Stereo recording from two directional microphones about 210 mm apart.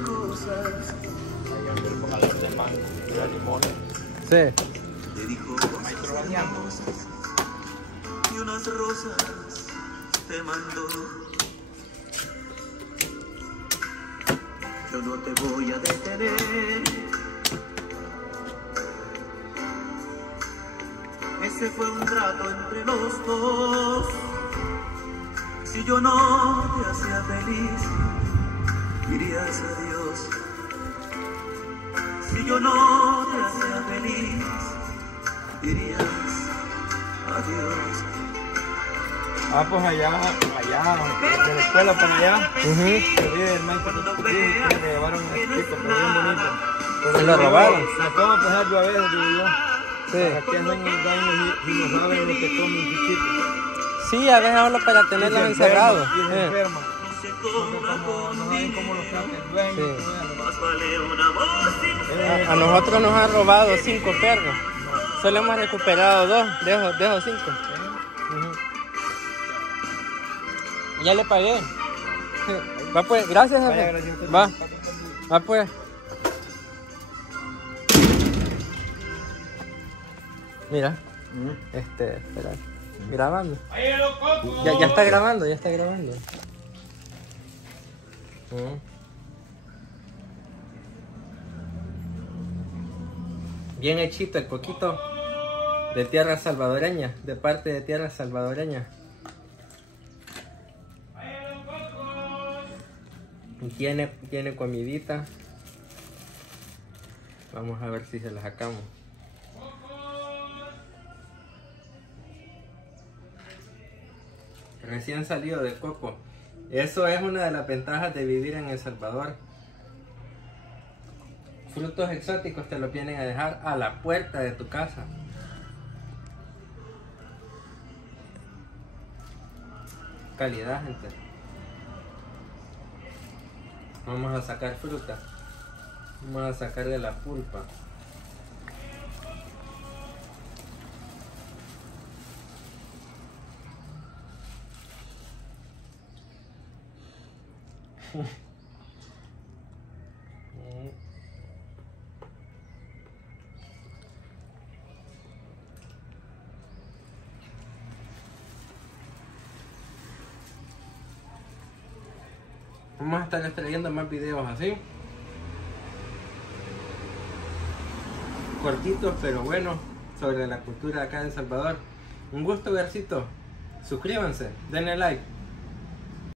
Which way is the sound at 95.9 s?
10° right (ahead or behind).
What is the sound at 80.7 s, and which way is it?
Speech, 5° right (ahead or behind).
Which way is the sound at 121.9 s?
Centre (ahead or behind).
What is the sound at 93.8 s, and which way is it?
Speech, 5° right (ahead or behind).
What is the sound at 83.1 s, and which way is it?
Speech, 10° left (ahead or behind).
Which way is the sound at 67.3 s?
Centre (ahead or behind).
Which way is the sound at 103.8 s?
5° right (ahead or behind).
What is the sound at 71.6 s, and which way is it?
Music, centre (ahead or behind).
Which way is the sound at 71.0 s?
30° right (ahead or behind).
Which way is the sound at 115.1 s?
5° right (ahead or behind).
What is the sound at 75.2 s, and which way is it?
Speech, 5° right (ahead or behind).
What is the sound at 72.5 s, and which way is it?
Speech, centre (ahead or behind).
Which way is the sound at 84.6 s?
5° right (ahead or behind).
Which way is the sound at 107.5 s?
5° right (ahead or behind).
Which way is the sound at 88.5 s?
Centre (ahead or behind).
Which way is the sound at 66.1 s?
10° right (ahead or behind).